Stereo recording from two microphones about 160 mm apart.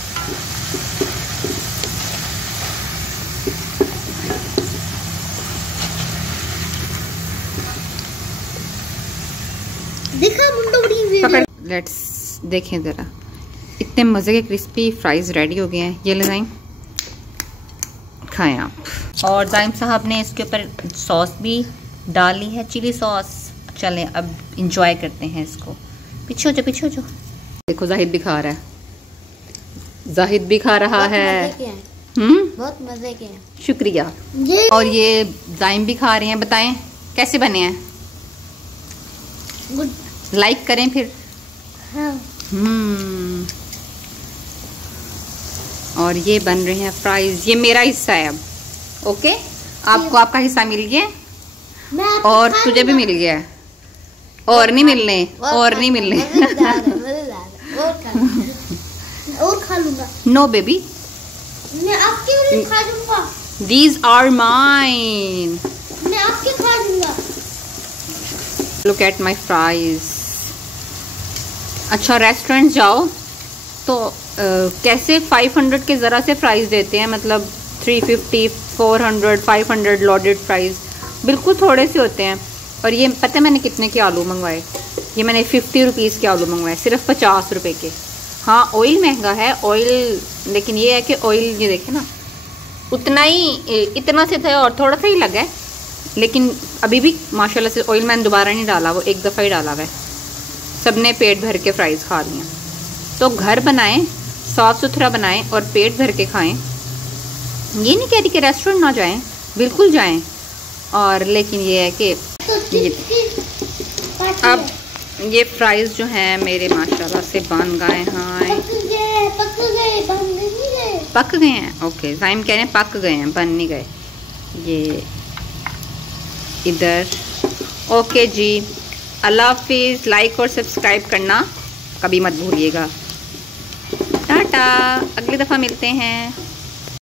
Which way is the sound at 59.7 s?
10° right (ahead or behind).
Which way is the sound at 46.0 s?
Centre (ahead or behind).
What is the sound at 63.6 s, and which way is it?
Speech, centre (ahead or behind).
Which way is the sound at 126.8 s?
Centre (ahead or behind).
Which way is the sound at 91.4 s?
10° right (ahead or behind).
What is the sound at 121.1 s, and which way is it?
Speech, 5° left (ahead or behind).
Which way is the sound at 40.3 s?
5° right (ahead or behind).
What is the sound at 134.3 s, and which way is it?
Speech, 5° left (ahead or behind).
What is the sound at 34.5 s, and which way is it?
Speech, 20° left (ahead or behind).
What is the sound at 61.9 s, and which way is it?
Speech, 60° right (ahead or behind).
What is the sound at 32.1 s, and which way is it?
A woman's voice, centre (ahead or behind).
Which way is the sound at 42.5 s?
5° right (ahead or behind).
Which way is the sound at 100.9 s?
5° right (ahead or behind).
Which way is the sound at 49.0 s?
20° right (ahead or behind).